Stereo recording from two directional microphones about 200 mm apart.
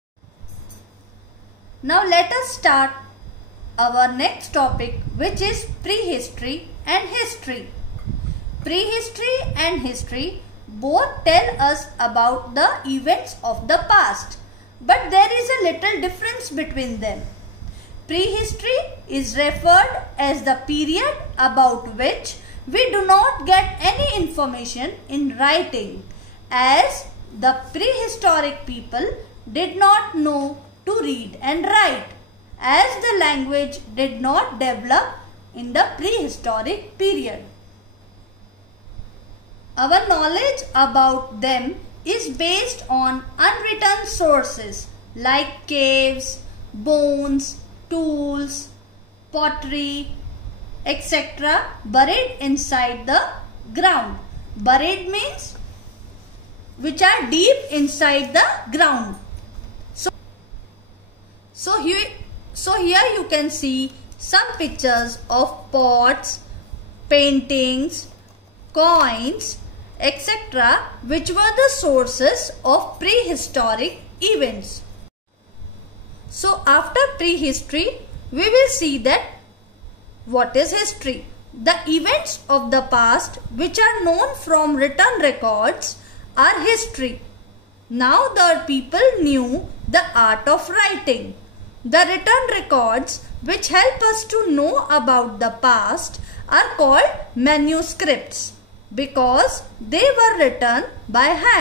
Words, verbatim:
Now let us start our next topic, which is prehistory and history. Prehistory and history both tell us about the events of the past, but there is a little difference between them. Prehistory is referred as the period about which we do not get any information in writing, as the prehistoric people did not know to read and write, as the language did not develop in the prehistoric period. Our knowledge about them is based on unwritten sources like caves, bones, tools, pottery, et cetera buried inside the ground. Buried means which are deep inside the ground. So, so, here, so here you can see some pictures of pots, paintings, coins, et cetera which were the sources of prehistoric events. So after prehistory, we will see that what is history. The events of the past which are known from written records are history. Now the people knew the art of writing. The written records which help us to know about the past are called manuscripts because they were written by hand.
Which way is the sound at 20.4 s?
50° left (ahead or behind).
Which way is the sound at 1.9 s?
55° left (ahead or behind).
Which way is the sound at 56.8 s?
45° left (ahead or behind).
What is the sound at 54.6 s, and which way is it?
A woman's voice, 40° left (ahead or behind).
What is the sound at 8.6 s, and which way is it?
A woman's voice, 45° left (ahead or behind).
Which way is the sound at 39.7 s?
40° left (ahead or behind).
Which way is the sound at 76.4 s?
45° left (ahead or behind).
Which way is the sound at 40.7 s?
40° left (ahead or behind).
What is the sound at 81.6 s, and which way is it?
A woman's voice, 50° left (ahead or behind).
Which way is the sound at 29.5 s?
40° left (ahead or behind).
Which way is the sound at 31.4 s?
40° left (ahead or behind).